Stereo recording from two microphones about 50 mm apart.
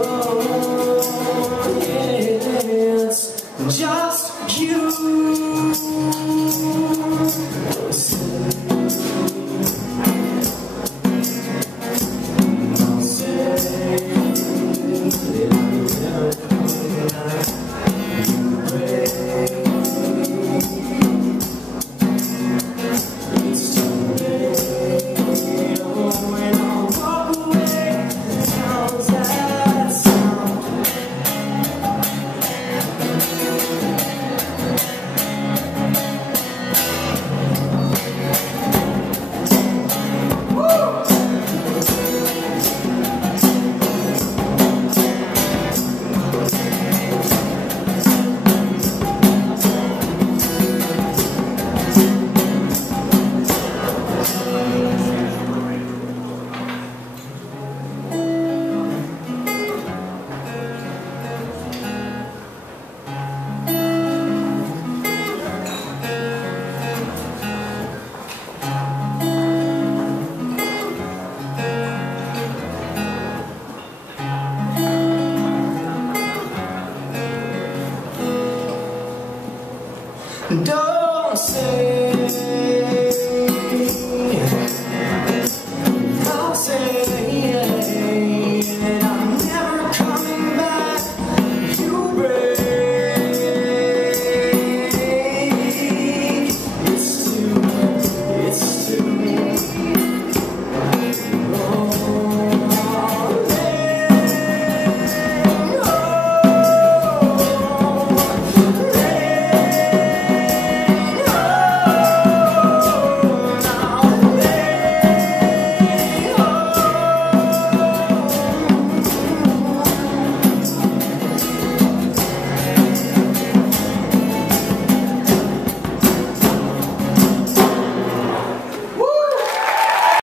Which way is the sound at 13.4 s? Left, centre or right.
Centre.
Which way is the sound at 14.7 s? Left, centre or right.
Centre.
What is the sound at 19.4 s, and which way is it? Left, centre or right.
Music, centre.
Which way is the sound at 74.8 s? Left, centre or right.
Right.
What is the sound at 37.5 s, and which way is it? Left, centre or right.
Music, centre.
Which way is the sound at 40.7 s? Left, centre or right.
Centre.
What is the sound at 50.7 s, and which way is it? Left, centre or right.
Music, centre.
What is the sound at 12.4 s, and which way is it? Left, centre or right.
Music, centre.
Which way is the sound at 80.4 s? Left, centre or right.
Right.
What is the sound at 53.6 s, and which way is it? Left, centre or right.
Music, centre.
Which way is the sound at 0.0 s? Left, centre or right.
Centre.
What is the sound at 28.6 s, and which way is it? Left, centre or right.
Music, centre.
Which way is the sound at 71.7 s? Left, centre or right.
Centre.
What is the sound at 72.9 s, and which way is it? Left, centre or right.
Music, centre.